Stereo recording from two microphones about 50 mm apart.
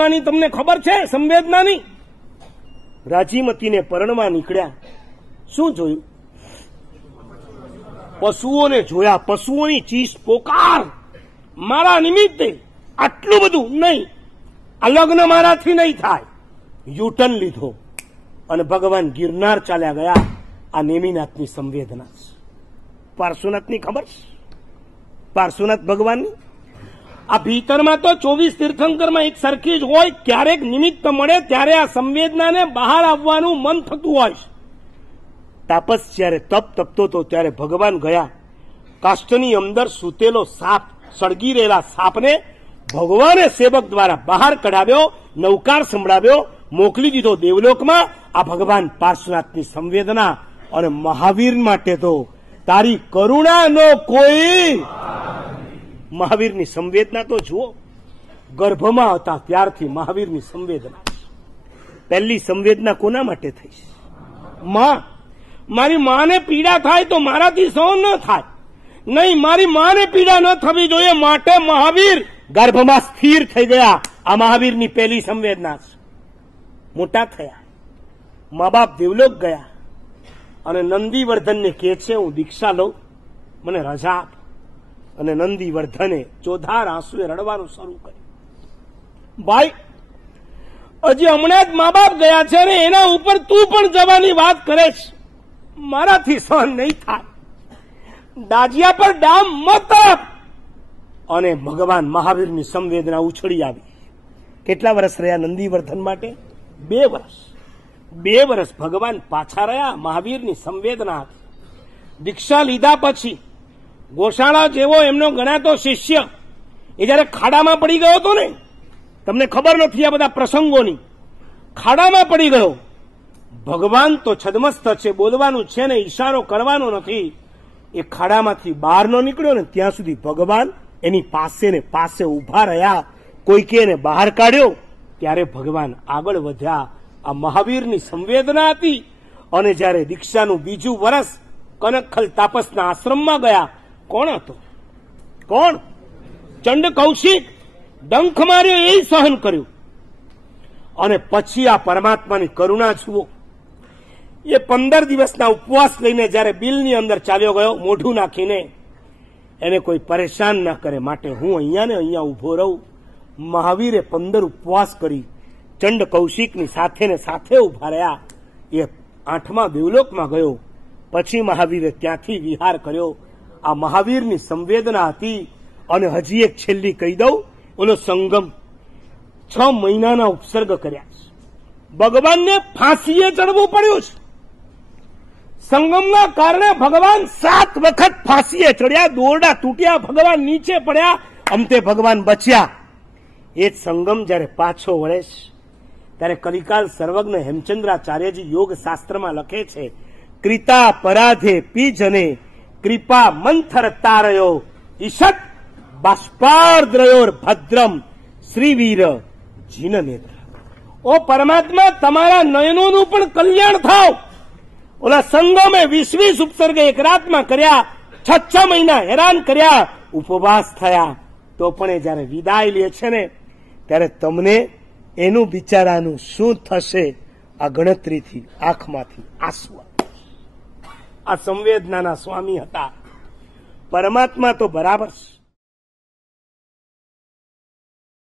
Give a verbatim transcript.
તમને ખબર છે સંવેદનાની? રાજીમતીને પરણવા નીકળ્યા. શું જોયું? પશુઓને જોયા. પશુઓની ચીસ પોકાર. મારા નિમિત્તે આટલું બધું નહીં, આ લગ્ન મારાથી નહીં થાય. યુટર્ન લીધો અને ભગવાન ગિરનાર ચાલ્યા ગયા. આ નેમિનાથની સંવેદના છે. પાર્શ્વનાથની ખબર છે? પાર્શ્વનાથ ભગવાનની આ ભીતરમાં તો ચોવીસ તીર્થંકરમાં એક સરખી જ હોય. ક્યારેક નિમિત્ત મળે ત્યારે આ સંવેદનાને બહાર આવવાનું મન થતું હોય. તાપસ જયારે તપ તપતો હતો ત્યારે ભગવાન ગયા. કાષ્ટની અંદર સૂતેલો સાપ, સળગી રહેલા સાપને ભગવાને સેવક દ્વારા બહાર કઢાવ્યો, નવકાર સંભળાવ્યો, મોકલી દીધો દેવલોકમાં. આ ભગવાન પાર્શ્વનાથની સંવેદના. અને મહાવીર માટે તો તારી કરુણાનો કોઈ. મહાવીરની સંવેદના તો જુઓ. ગર્ભમાં હતા ત્યારથી મહાવીરની સંવેદના. પહેલી સંવેદના કોના માટે થઈ? માં. મારી માને પીડા થાય તો મારાથી સહન ન થાય. નહીં, મારી માને પીડા ન થવી જોઈએ, માટે મહાવીર ગર્ભમાં સ્થિર થઈ ગયા. આ મહાવીરની પહેલી સંવેદના છે. મોટા થયા, મા બાપ દેવલોક ગયા અને નંદીવર્ધનને કહે છે હું દીક્ષા લઉં, મને રજા આપ. અને નંદીવર્ધને ચોધાર આંસુએ રડવાનું શરૂ કર્યું. ભાઈ, હજી હમણાં જ મા બાપ ગયા છે ને એના ઉપર તું પણ જવાની વાત કરે છે. મારાથી સહન નહીં થાય. દાજિયા પર ડામ મત આપ. અને ભગવાન મહાવીરની સંવેદના ઉછળી આવી. કેટલા વર્ષ રહ્યા નંદીવર્ધન માટે? બે વર્ષ. બે વર્ષ ભગવાન પાછા રહ્યા. મહાવીરની સંવેદના. દીક્ષા લીધા પછી ગોશાળા જેવો એમનો ગણાતો શિષ્ય એ જયારે ખાડામાં પડી ગયો હતો ને, તમને ખબર નથી આ બધા પ્રસંગોની, ખાડામાં પડી ગયો. ભગવાન તો છદમસ્ત છે, બોલવાનું છે ને, ઈશારો કરવાનો નથી. એ ખાડામાંથી બહાર ન નીકળ્યો ને ત્યાં સુધી ભગવાન એની પાસે ને પાસે ઉભા રહ્યા. કોઈકે એને બહાર કાઢ્યો ત્યારે ભગવાન આગળ વધ્યા. આ મહાવીરની સંવેદના હતી. અને જયારે દીક્ષાનું બીજું વર્ષ કનકખલ તાપસના આશ્રમમાં ગયા, કોણ હતો? કોણ? ચંડ કૌશિક. ડંખ માર્યો એ સહન કર્યું. અને પછી આ પરમાત્માની કરુણા જુઓ. એ પંદર દિવસના ઉપવાસ લઈને જયારે બિલની અંદર ચાલ્યો ગયો, મોઢું નાખીને, એને કોઈ પરેશાન ન કરે માટે હું અહીંયા ને અહીંયા ઉભો રહું. મહાવીરે પંદર ઉપવાસ કરી ચંડ કૌશિકની સાથે ને સાથે ઉભા રહ્યા. એ આઠમા દેવલોકમાં ગયો. પછી મહાવીરે ત્યાંથી વિહાર કર્યો. આ મહાવીરની સંવેદના હતી. અને હજી એક છેલ્લી કહી દઉં, ઓલો સંગમ છ મહિનાના ઉપસર્ગ કર્યા છે. ભગવાનને ફાંસીએ ચડવું પડ્યું છે. સંગમના કારણે ભગવાન સાત વખત ફાંસીએ ચડ્યા, દોરડા તૂટ્યા, ભગવાન નીચે પડ્યા, અંતે ભગવાન બચ્યા. એ જ સંગમ જયારે પાછો વળે છે ત્યારે કલિકાલ સર્વજ્ઞ હેમચંદ્રાચાર્યજી યોગ શાસ્ત્રમાં લખે છે, કૃતા પરાધે પીજને કૃપા મંથર તારયો ઈશત બાષ્પાર્દ્રયોર ભદ્રમ શ્રીવીર જીન નેત્ર. ઓ પરમાત્મા, તમારા નયનોનું પણ કલ્યાણ થાવ. ઓલા સંગમે વીસ વીસ ઉપસર્ગ એક રાતમાં કર્યા, છ છ મહિના હેરાન કર્યા, ઉપવાસ થયા, તો પણ એ જયારે વિદાય લે છે ને ત્યારે તમને એનું બિચારાનું શું થશે? આ ગણતરીથી આંખમાંથી આંસુ. આ સંવેદનાના સ્વામી હતા. પરમાત્મા તો બરાબર છે.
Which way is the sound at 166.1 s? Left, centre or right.
Left.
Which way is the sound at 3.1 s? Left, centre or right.
Left.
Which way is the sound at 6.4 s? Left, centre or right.
Left.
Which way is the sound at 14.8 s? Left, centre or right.
Left.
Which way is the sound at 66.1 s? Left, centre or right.
Left.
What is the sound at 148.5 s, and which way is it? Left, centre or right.
Speech, centre.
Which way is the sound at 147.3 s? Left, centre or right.
Centre.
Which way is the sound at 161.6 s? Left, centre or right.
Left.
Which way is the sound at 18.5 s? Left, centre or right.
Left.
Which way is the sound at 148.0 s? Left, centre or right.
Left.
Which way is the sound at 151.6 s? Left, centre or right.
Centre.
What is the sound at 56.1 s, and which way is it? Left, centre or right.
Speech, centre.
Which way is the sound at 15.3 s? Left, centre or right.
Centre.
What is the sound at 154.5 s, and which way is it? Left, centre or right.
A man's voice, left.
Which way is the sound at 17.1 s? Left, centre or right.
Left.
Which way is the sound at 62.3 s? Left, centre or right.
Left.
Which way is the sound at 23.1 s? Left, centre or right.
Left.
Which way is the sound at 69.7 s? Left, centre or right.
Left.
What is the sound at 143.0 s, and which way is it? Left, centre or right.
Speech, left.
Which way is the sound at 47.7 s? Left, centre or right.
Left.